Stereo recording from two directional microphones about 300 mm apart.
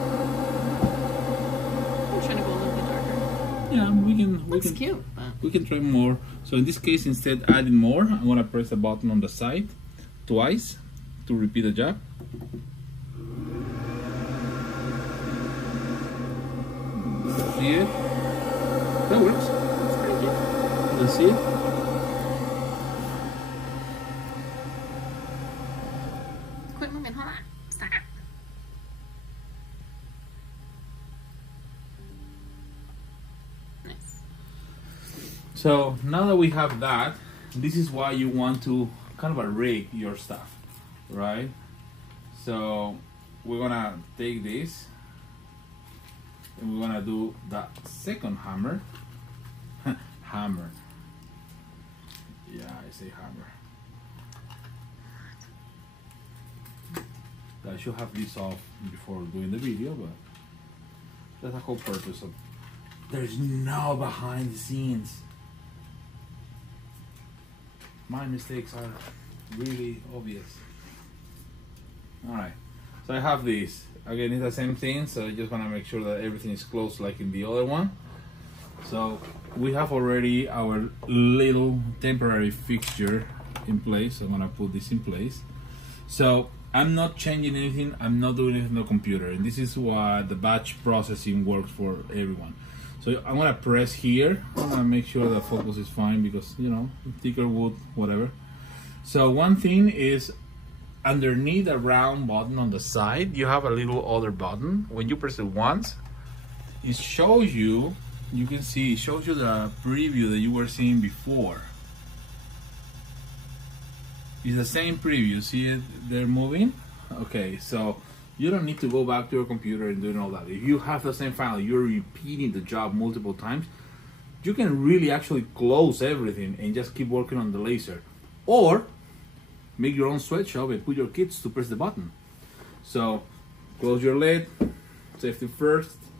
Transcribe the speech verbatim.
I'm trying to go a little bit darker. Yeah, we can. We Looks can, cute. But... We can try more. So in this case, instead adding more, I'm gonna press the button on the side twice to repeat the job. See it? That works. That's pretty good. You see it? Quit moving, hold on. Stop. Nice. So now that we have that, this is why you want to kind of rig your stuff, right? So we're gonna take this and we're gonna do that second hammer. Hammer. Yeah, I say hammer. I should have this off before doing the video, but that's the whole purpose of. There's no behind the scenes. My mistakes are really obvious. Alright, so I have this. Again, it's the same thing, so I just want to make sure that everything is closed like in the other one. So we have already our little temporary fixture in place. So I'm going to put this in place. So I'm not changing anything, I'm not doing anything on the computer, and this is why the batch processing works for everyone. So I'm going to press here. I'm going to make sure the focus is fine because, you know, thicker wood, whatever. So one thing is, underneath the round button on the side, you have a little other button. When you press it once, it shows you, you can see, it shows you the preview that you were seeing before. It's the same preview, see it, they're moving? Okay, so you don't need to go back to your computer and doing all that. If you have the same file, you're repeating the job multiple times, you can really actually close everything and just keep working on the laser. Or make your own sweatshop and put your kids to press the button. So close your lid, safety first.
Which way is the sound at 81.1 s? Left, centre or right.
Right.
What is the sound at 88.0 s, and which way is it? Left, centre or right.
A man's voice, right.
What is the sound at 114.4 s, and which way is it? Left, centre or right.
Speech, right.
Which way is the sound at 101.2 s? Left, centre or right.
Right.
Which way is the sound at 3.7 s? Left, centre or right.
Centre.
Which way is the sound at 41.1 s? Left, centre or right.
Centre.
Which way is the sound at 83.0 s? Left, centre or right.
Right.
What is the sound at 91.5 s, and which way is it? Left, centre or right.
Speech, right.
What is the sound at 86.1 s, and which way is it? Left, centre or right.
Speech, right.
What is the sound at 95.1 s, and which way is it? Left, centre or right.
Speech, right.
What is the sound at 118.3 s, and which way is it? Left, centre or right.
Speech, centre.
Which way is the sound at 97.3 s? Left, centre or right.
Right.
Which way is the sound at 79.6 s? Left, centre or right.
Centre.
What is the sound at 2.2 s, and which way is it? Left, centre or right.
Music, centre.